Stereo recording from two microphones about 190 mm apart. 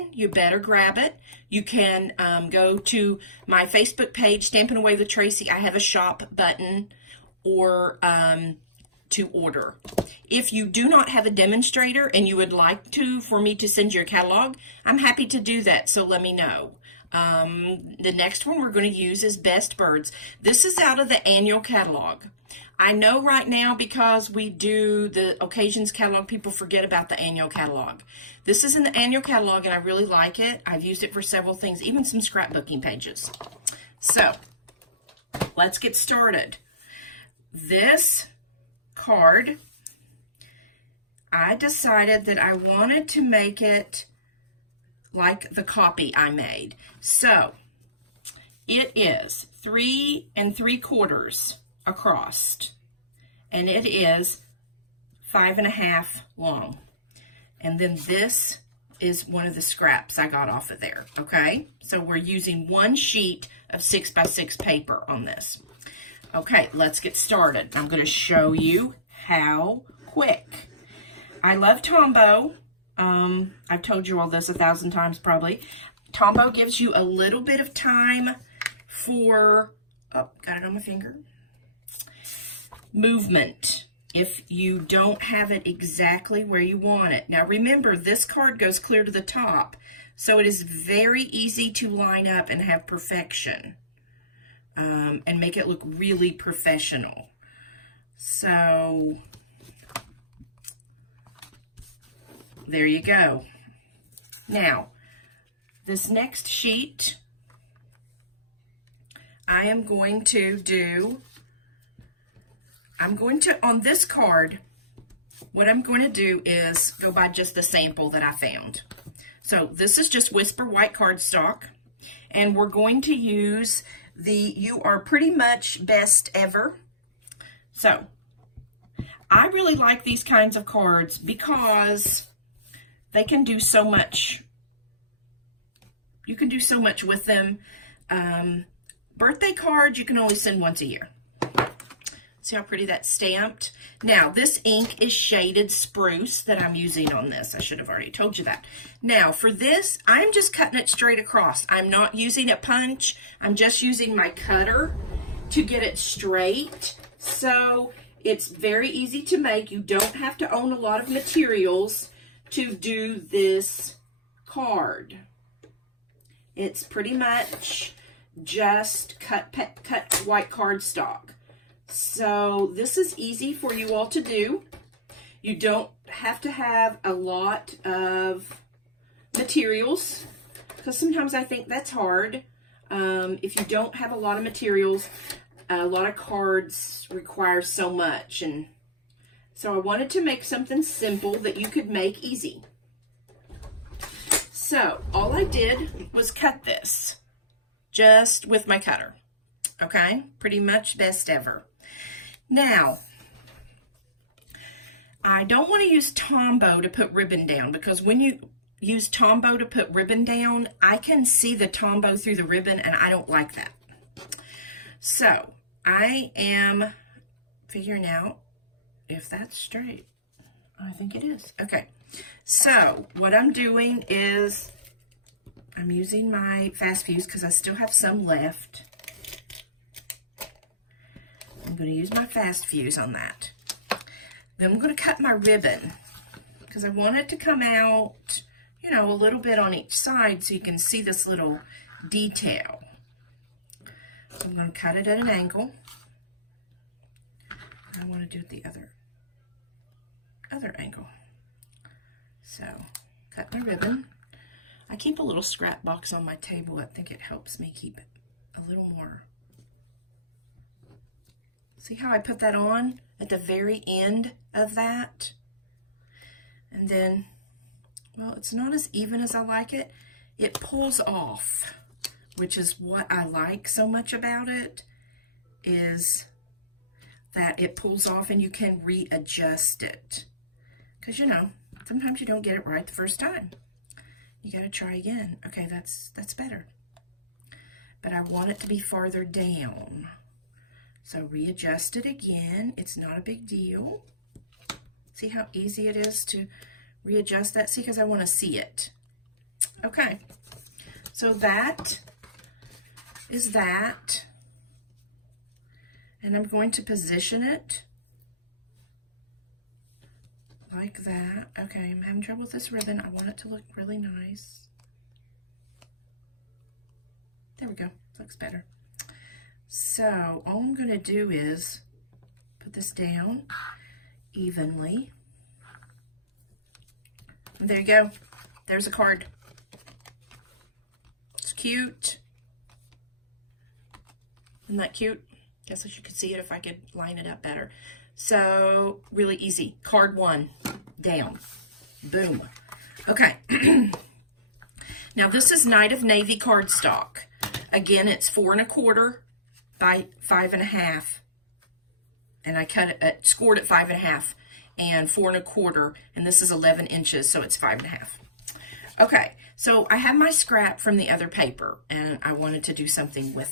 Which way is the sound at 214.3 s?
45° left (ahead or behind).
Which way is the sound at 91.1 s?
45° left (ahead or behind).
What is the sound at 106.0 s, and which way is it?
Speech, 35° left (ahead or behind).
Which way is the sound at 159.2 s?
40° left (ahead or behind).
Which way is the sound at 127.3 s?
40° left (ahead or behind).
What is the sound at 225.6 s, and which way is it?
Speech, 45° left (ahead or behind).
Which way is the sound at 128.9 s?
35° left (ahead or behind).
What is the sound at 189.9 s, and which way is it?
Speech, 40° left (ahead or behind).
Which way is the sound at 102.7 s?
45° left (ahead or behind).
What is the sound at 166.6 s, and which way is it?
Speech, 40° left (ahead or behind).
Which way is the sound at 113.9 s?
45° left (ahead or behind).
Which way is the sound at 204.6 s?
40° left (ahead or behind).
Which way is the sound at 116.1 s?
45° left (ahead or behind).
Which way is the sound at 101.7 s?
Centre (ahead or behind).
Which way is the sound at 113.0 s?
50° left (ahead or behind).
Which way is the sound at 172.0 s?
40° left (ahead or behind).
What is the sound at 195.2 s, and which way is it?
Speech, 40° left (ahead or behind).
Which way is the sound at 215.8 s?
45° left (ahead or behind).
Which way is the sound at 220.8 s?
30° left (ahead or behind).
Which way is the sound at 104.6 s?
40° left (ahead or behind).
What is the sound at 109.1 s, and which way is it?
Speech, 40° left (ahead or behind).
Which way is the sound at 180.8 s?
45° left (ahead or behind).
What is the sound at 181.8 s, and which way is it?
Speech, 45° left (ahead or behind).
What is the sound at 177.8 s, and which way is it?
Speech, 40° left (ahead or behind).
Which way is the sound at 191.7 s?
45° left (ahead or behind).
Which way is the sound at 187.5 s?
45° left (ahead or behind).